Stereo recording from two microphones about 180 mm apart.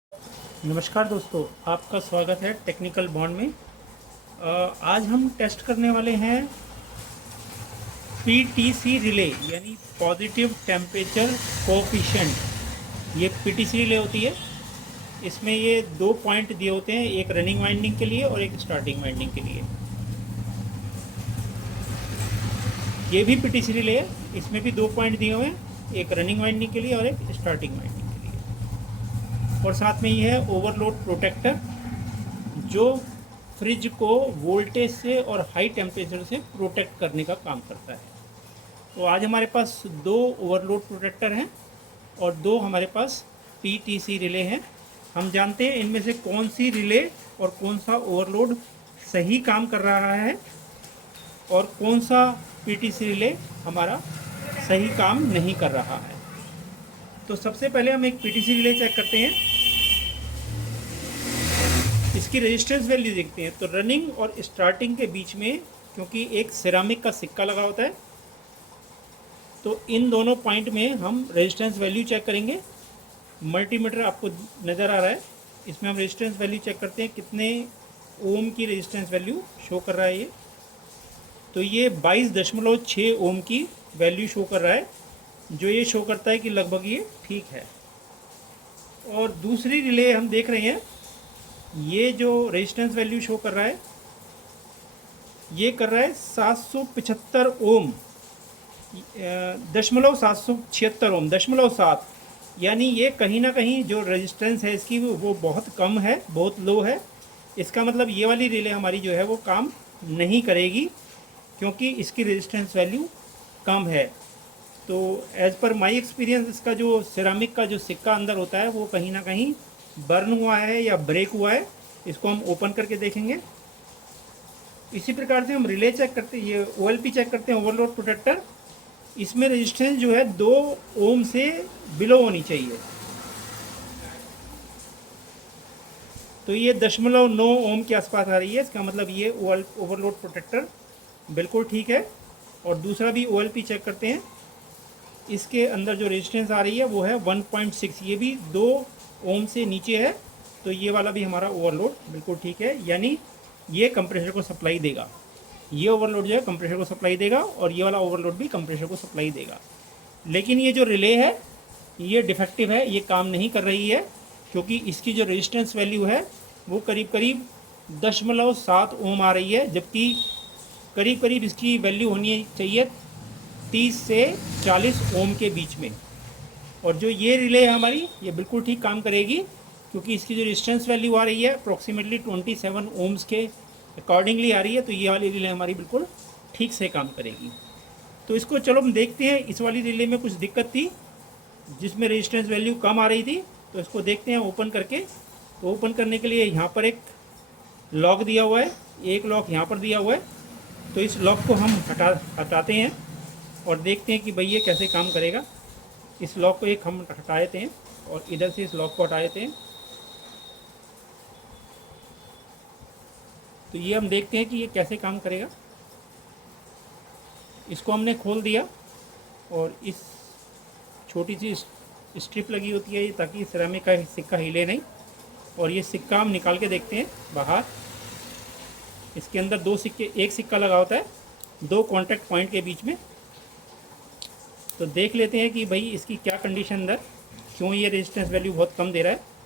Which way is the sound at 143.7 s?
45° right (ahead or behind).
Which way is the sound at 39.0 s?
50° right (ahead or behind).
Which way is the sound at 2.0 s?
50° right (ahead or behind).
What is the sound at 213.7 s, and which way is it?
Speech, 30° right (ahead or behind).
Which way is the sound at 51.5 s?
55° right (ahead or behind).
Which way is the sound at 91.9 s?
45° right (ahead or behind).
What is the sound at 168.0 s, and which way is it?
Speech, 35° right (ahead or behind).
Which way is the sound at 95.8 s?
40° right (ahead or behind).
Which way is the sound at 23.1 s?
45° right (ahead or behind).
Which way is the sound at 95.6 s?
40° right (ahead or behind).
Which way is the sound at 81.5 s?
45° right (ahead or behind).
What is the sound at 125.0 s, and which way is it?
Speech, 55° right (ahead or behind).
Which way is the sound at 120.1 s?
50° right (ahead or behind).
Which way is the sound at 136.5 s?
45° right (ahead or behind).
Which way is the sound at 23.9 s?
40° right (ahead or behind).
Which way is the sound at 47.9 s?
60° right (ahead or behind).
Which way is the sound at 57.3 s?
60° right (ahead or behind).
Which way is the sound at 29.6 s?
55° right (ahead or behind).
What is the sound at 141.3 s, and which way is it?
Speech, 50° right (ahead or behind).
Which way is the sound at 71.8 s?
35° right (ahead or behind).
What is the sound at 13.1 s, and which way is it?
Speech, 45° right (ahead or behind).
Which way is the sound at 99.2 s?
50° right (ahead or behind).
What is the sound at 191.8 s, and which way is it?
Speech, 45° right (ahead or behind).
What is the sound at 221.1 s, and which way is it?
Speech, 35° right (ahead or behind).